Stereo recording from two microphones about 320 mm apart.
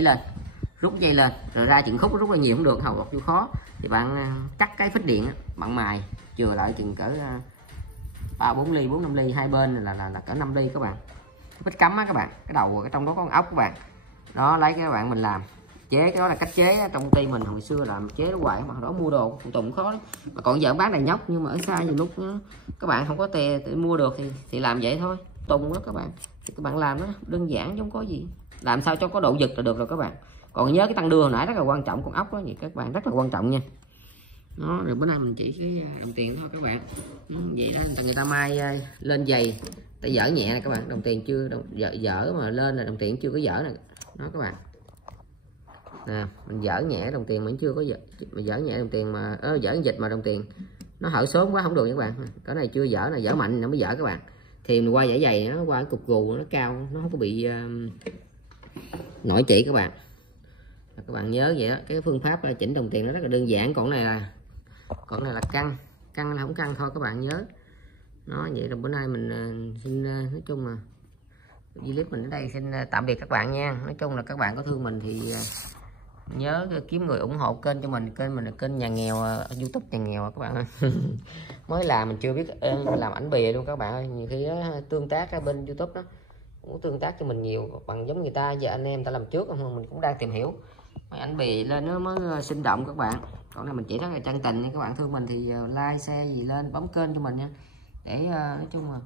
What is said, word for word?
lên, rút dây lên rồi ra chừng khúc rút ra nhiều không được, hầu gọt chịu khó thì bạn cắt cái phích điện bạn mài chừa lại chừng cỡ ba bốn ly, bốn năm ly, hai bên là là, là cỡ năm ly các bạn. Phích cắm á các bạn, cái đầu ở trong đó có con ốc các bạn. Đó, lấy cái bạn mình làm chế, cái đó là cách chế trong công ty mình hồi xưa làm chế hoài mà hồi đó mua đồ phụ tùng khó lắm. Mà còn giờ bán đàn nhóc nhưng mà ở xa nhiều lúc các bạn không có tiền để mua được thì thì làm vậy thôi, tùng đó các bạn. Thì các bạn làm nó đơn giản không có gì, làm sao cho có độ giật là được rồi các bạn. Còn nhớ cái tăng đưa hồi nãy rất là quan trọng, con ốc đó vậy các bạn, rất là quan trọng nha. Đó, rồi bữa nay mình chỉ cái đồng tiền thôi các bạn. Đó, vậy đó, người ta may lên giày ta dở nhẹ này các bạn, đồng tiền chưa đồng, dở, dở mà lên là đồng tiền chưa có dở nè. Đó các bạn nè, mình dở nhẹ đồng tiền mình chưa có dở, mà dở nhẹ đồng tiền mà ớ, dở dịch mà đồng tiền nó hở sớm quá không được các bạn. Cái này chưa dở, là dở mạnh nó mới dở các bạn. Thì mình qua dở giày nó qua cái cục gù nó cao, nó không có bị uh, nổi chỉ các bạn. Các bạn nhớ vậy đó, cái phương pháp chỉnh đồng tiền nó rất là đơn giản. Còn này là còn này là căng, căng là không căng thôi các bạn nhớ. Nó vậy là bữa nay mình uh, xin uh, nói chung là clip mình ở đây xin uh, tạm biệt các bạn nha. Nói chung là các bạn có thương mình thì uh, nhớ kiếm người ủng hộ kênh cho mình. Kênh mình là kênh nhà nghèo, uh, YouTube nhà nghèo các bạn ơi. Mới làm mình chưa biết uh, làm ảnh bìa luôn các bạn ơi. Nhiều khi uh, tương tác ở bên YouTube đó cũng tương tác cho mình nhiều bằng giống người ta, giờ anh em ta làm trước không, mình cũng đang tìm hiểu mấy ảnh bì lên nó mới sinh động các bạn. Còn này mình chỉ rất là chân tình, các bạn thương mình thì like, share gì lên, bấm kênh cho mình nha, để uh, nói chung là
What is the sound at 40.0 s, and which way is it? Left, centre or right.
Speech, centre.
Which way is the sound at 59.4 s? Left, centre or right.
Left.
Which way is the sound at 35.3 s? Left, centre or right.
Centre.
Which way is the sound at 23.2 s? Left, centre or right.
Centre.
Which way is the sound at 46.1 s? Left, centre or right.
Centre.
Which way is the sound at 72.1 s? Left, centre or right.
Centre.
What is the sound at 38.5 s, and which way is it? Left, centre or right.
Speech, centre.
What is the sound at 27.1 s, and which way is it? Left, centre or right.
Speech, centre.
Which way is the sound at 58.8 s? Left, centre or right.
Left.